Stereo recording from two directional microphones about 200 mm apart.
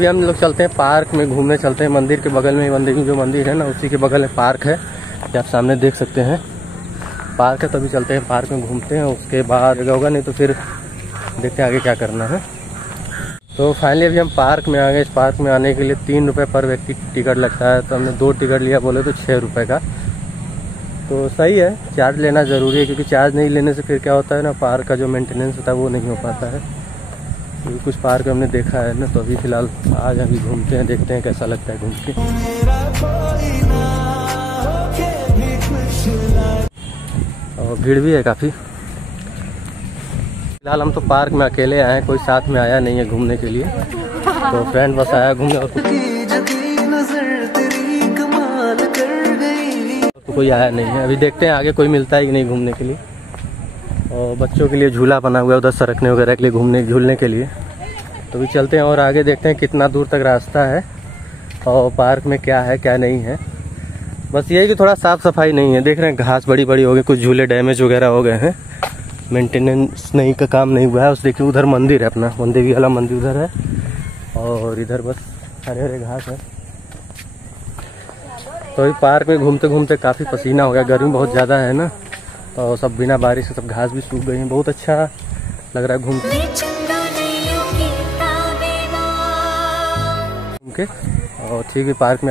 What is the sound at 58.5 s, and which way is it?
Speech, 20° left (ahead or behind).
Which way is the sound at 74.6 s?
15° left (ahead or behind).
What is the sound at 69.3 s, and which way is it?
Speech, centre (ahead or behind).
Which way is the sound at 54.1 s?
30° left (ahead or behind).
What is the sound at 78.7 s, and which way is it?
Speech, 15° left (ahead or behind).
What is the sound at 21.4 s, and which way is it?
Speech, 20° left (ahead or behind).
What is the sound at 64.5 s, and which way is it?
Speech, 15° right (ahead or behind).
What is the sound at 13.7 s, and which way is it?
Speech, 15° left (ahead or behind).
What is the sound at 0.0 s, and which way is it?
Speech, 20° left (ahead or behind).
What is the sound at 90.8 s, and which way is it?
Speech, 15° left (ahead or behind).